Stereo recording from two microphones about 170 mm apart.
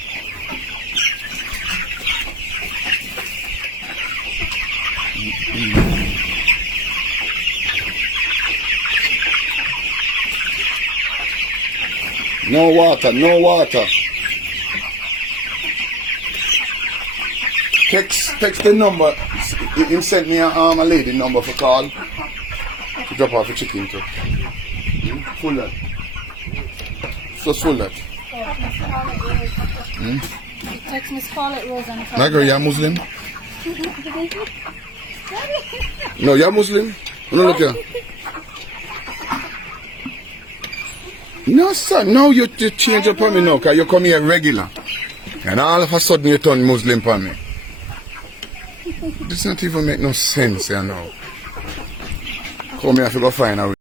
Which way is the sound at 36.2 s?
35° right (ahead or behind).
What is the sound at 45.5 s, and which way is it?
Speech, 30° right (ahead or behind).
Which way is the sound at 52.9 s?
20° right (ahead or behind).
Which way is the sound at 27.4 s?
30° right (ahead or behind).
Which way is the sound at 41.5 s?
30° right (ahead or behind).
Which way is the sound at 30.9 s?
25° right (ahead or behind).